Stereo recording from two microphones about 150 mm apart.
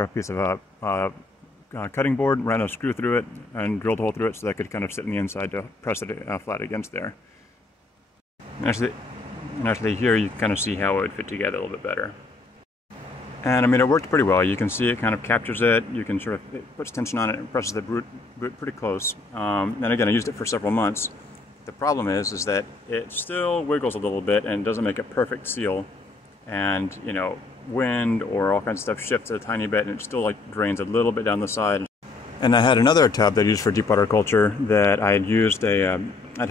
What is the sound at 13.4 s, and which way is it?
Speech, 15° left (ahead or behind).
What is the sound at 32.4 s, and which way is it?
Speech, 30° left (ahead or behind).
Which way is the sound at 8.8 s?
15° left (ahead or behind).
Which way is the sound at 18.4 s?
15° left (ahead or behind).